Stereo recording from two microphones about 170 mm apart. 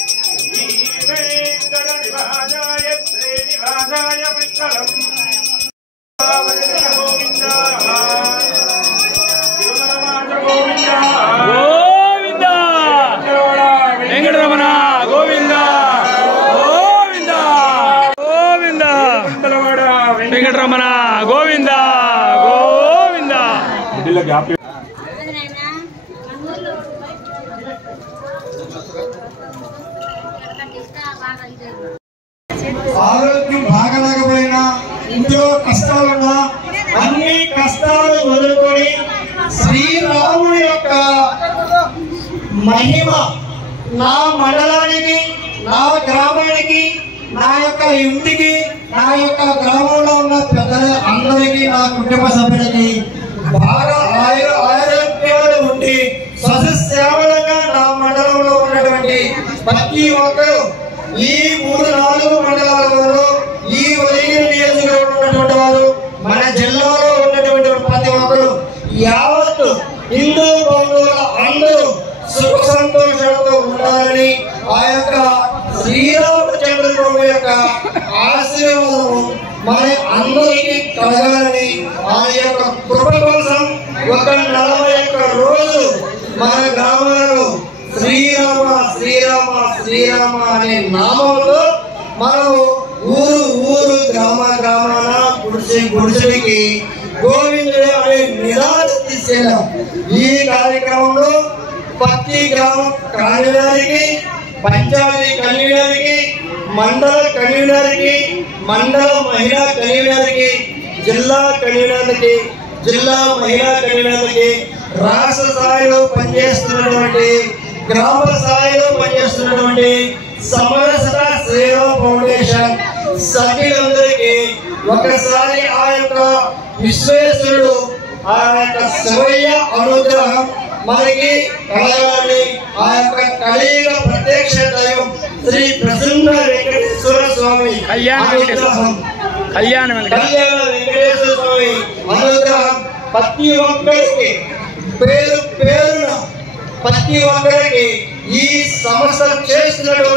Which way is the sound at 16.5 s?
15° right (ahead or behind).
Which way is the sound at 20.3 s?
10° right (ahead or behind).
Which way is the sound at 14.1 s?
Centre (ahead or behind).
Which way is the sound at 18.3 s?
15° right (ahead or behind).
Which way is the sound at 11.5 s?
5° left (ahead or behind).